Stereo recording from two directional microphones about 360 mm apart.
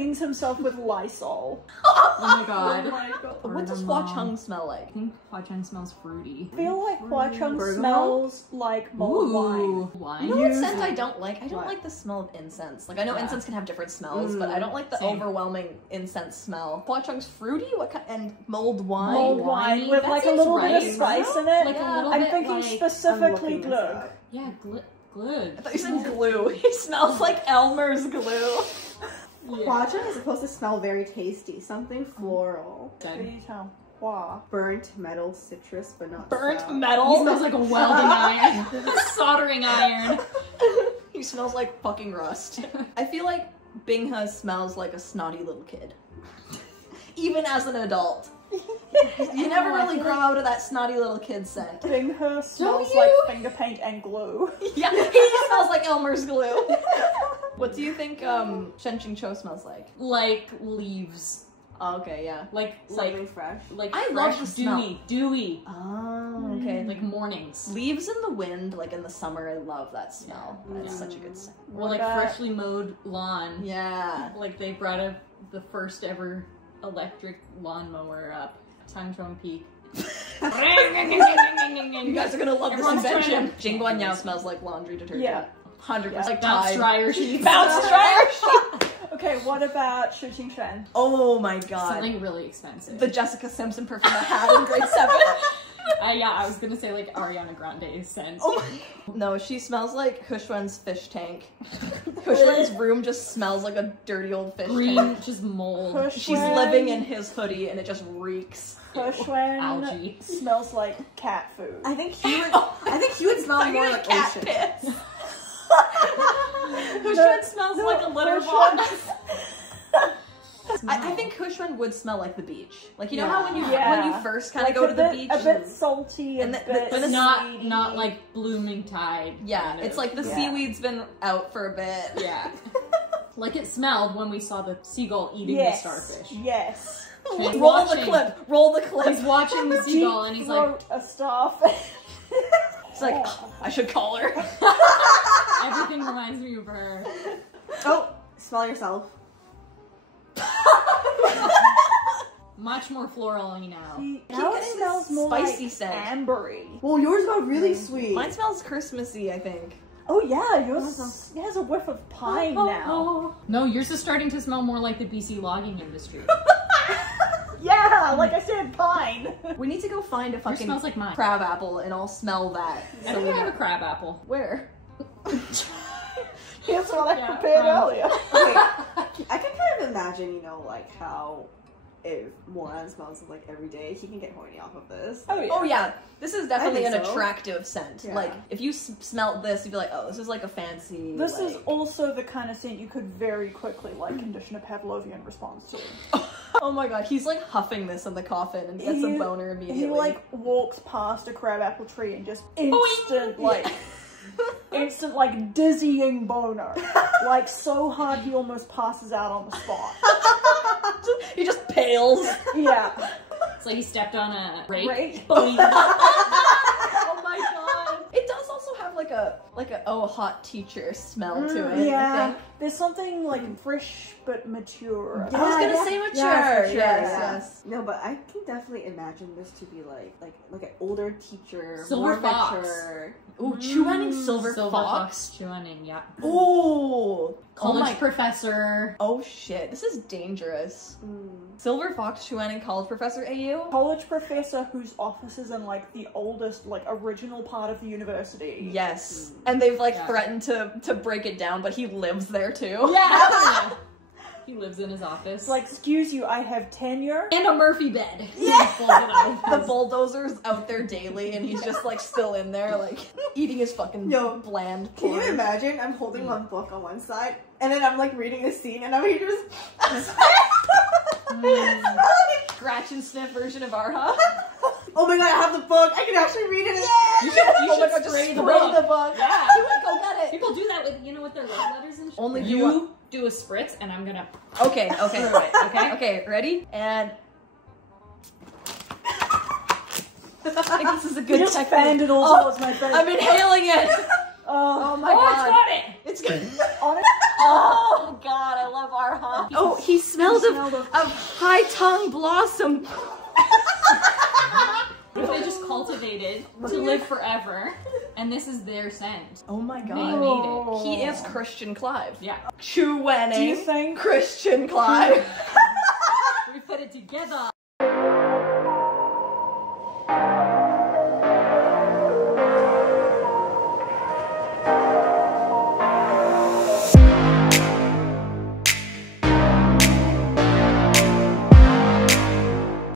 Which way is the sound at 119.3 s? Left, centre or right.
Centre.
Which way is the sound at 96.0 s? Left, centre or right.
Centre.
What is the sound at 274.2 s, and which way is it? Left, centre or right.
Speech, centre.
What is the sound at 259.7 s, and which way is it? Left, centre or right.
A woman's voice, centre.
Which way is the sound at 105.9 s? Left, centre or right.
Centre.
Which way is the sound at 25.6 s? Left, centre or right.
Centre.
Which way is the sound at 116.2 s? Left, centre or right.
Centre.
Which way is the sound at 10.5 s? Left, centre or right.
Centre.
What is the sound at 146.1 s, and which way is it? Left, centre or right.
A woman's voice, centre.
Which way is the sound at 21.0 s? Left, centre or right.
Centre.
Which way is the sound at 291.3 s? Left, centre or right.
Centre.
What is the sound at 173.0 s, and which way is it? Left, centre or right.
Speech, centre.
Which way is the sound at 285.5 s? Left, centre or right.
Centre.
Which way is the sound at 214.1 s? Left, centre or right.
Centre.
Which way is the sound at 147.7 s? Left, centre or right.
Centre.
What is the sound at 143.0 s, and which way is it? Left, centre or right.
A woman's voice, centre.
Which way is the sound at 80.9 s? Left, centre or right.
Centre.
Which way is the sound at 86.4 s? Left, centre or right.
Centre.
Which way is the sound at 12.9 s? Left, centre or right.
Centre.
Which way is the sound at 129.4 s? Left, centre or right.
Centre.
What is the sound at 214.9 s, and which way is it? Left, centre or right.
A woman's voice, centre.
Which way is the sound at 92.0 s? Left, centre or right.
Centre.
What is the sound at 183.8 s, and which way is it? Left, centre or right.
A woman's voice, centre.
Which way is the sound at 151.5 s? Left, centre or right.
Centre.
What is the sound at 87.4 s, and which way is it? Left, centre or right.
A woman's voice, centre.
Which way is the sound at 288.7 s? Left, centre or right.
Centre.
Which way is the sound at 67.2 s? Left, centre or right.
Centre.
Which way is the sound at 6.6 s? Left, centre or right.
Centre.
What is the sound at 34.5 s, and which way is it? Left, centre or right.
A woman's voice, centre.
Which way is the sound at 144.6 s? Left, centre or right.
Centre.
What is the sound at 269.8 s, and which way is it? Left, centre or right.
A child's voice, centre.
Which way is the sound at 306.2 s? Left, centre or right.
Centre.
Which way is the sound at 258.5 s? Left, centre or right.
Centre.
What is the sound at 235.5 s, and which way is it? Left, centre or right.
A woman's voice, centre.